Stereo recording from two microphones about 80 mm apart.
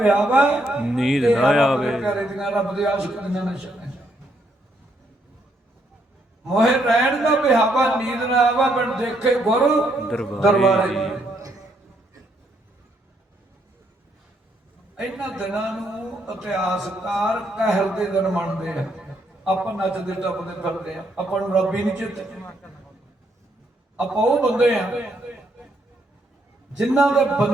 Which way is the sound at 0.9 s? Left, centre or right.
Centre.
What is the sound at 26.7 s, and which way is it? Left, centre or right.
A man's voice, centre.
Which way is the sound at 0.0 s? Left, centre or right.
Centre.